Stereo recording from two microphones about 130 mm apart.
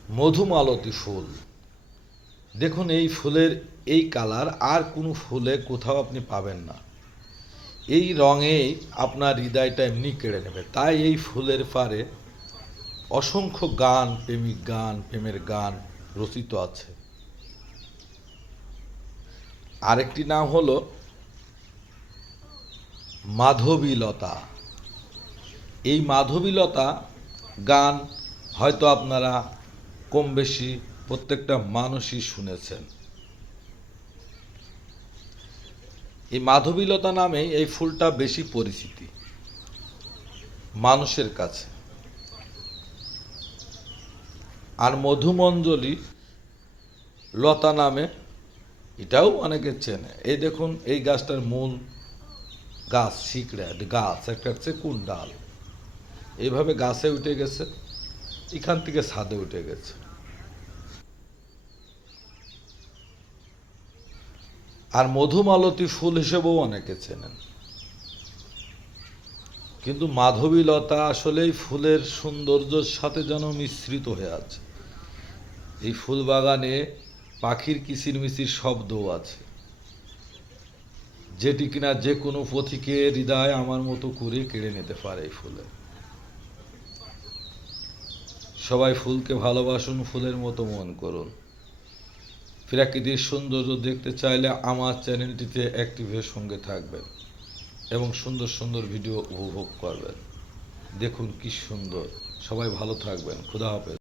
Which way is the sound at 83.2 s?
10° right (ahead or behind).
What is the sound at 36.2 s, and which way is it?
A man's voice, centre (ahead or behind).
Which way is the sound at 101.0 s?
5° right (ahead or behind).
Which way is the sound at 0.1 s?
Centre (ahead or behind).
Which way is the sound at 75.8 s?
Centre (ahead or behind).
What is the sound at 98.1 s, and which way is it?
Speech, 5° right (ahead or behind).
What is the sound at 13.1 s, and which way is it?
A man's voice, centre (ahead or behind).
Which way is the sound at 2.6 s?
Centre (ahead or behind).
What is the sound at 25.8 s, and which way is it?
A man's voice, centre (ahead or behind).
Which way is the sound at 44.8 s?
5° left (ahead or behind).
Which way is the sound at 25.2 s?
15° right (ahead or behind).